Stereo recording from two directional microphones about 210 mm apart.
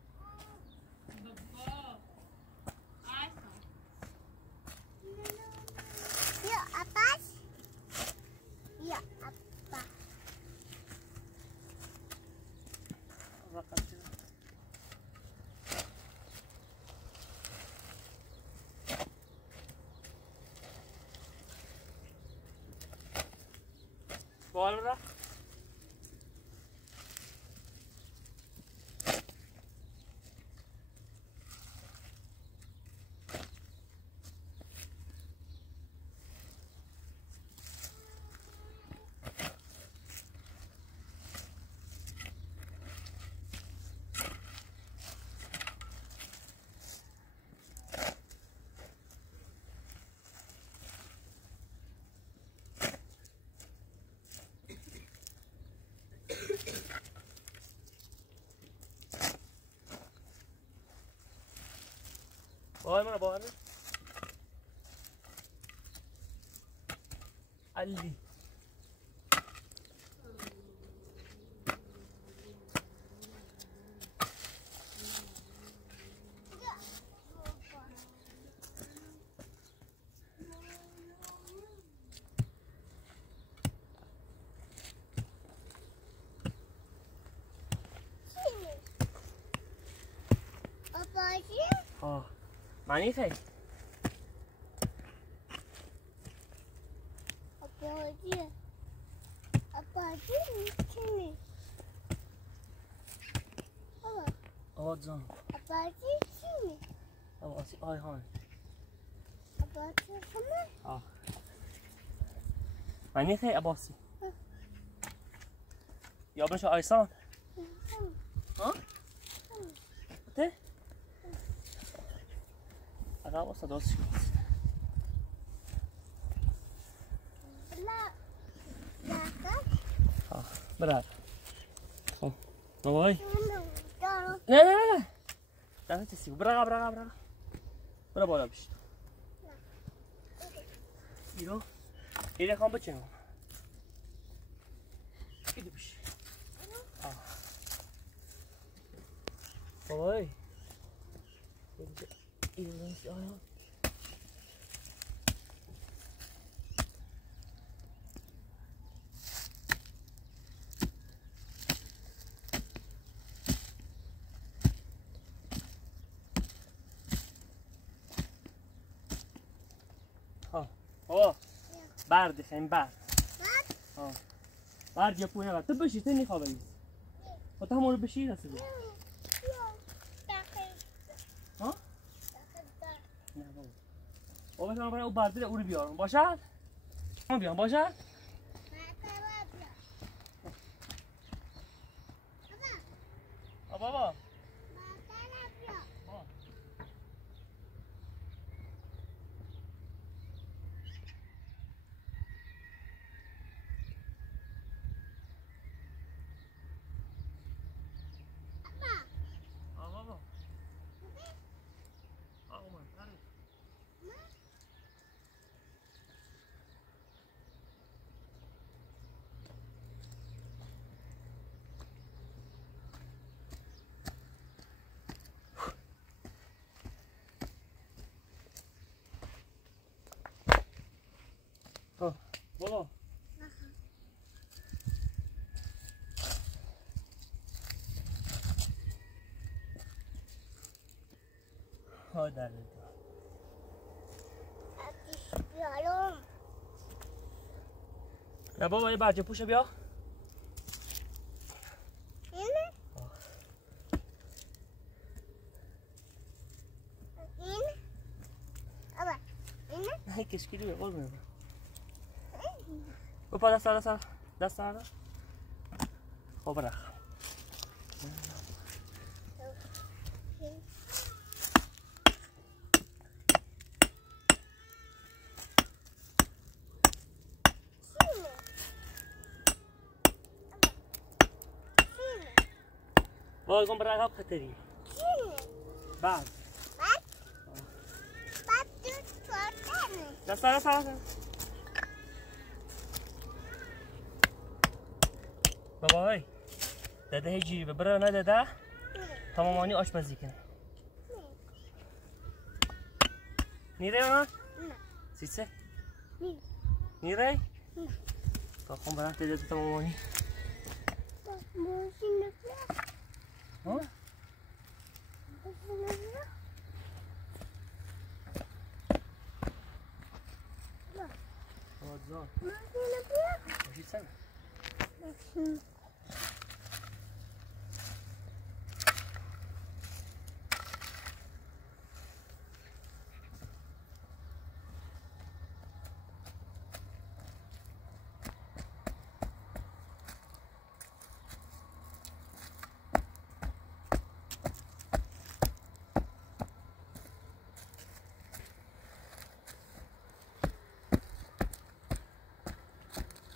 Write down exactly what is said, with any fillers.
Yuk atas. Yuk apa? बोल रहा Bawa mana bawa mana? Ali. Apa sih? Oh. Manis है apa aja apa aja sini apa oh jangan apa aja sini oh asik oh han apa aja sama oh manis है अब asik ya apa sih Aisan हाँ betul Agak apa dos. Berat. Ah, berat. Oh, oi. Nah, nah, nah. Jangan sih. Berapa, berapa, berapa. Berapa bola bis? Iro. Ini kamu baca. Itu bis. Ah. Oi. Ini sih ayah. Oh, oh, bard خیم bard. bard. آه. bard یا پوینه باد. تو بشی تو نیخوابی. و تو همون رو بشی رسیدی. ها؟ نه بابا. بابا شما برای اون برده او رو بیارم. باشد؟ من بیام باشد؟ Apa apa? Makan apa? Oh. Apa? Apa apa? Aku mau tarik. Ma? Oh, boleh. Oh, dah itu. Apa mau baca push up ya? Ini. Oh. Ini. Apa? Ini. Hai, किसकी लिए बोल रहे हो? ऊपर दस साल दस दस साल ऊपर रख वो comprar apa tadi? Bag. Bag? Bag tu kotor. Dah salah salah. بابا هاي دادا هيجي ببرا انا دادا تماماني آشپزی کنه نیره انا؟ نه سیسه؟ نیره نیره؟ نه تا خون برم دادا تمامانی ماشین نکره ها؟ ماشین نکره نه آدزان ماشین نکره ماشین سنه ماشین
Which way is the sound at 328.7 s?
Centre (ahead or behind).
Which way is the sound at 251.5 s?
25° left (ahead or behind).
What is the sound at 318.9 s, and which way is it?
Walk, 5° left (ahead or behind).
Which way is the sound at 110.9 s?
15° right (ahead or behind).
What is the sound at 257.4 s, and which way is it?
Babbling, 5° right (ahead or behind).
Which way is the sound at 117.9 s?
25° left (ahead or behind).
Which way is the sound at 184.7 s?
15° right (ahead or behind).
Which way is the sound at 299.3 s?
5° left (ahead or behind).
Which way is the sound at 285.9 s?
15° left (ahead or behind).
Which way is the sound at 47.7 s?
15° left (ahead or behind).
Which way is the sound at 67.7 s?
15° left (ahead or behind).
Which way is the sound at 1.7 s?
30° right (ahead or behind).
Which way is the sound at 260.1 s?
20° left (ahead or behind).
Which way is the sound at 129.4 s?
25° left (ahead or behind).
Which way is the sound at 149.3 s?
10° left (ahead or behind).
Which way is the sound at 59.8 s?
15° left (ahead or behind).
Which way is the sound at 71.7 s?
5° left (ahead or behind).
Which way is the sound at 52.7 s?
10° left (ahead or behind).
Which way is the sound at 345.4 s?
Centre (ahead or behind).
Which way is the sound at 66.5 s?
10° left (ahead or behind).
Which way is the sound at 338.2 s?
Centre (ahead or behind).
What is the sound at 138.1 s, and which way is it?
Speech, 15° left (ahead or behind).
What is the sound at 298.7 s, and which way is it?
Cat, 50° right (ahead or behind).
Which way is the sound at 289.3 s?
Centre (ahead or behind).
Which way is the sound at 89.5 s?
5° left (ahead or behind).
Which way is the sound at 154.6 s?
10° left (ahead or behind).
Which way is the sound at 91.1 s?
40° left (ahead or behind).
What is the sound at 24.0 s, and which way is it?
Vehicle, 5° left (ahead or behind).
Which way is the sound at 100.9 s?
35° left (ahead or behind).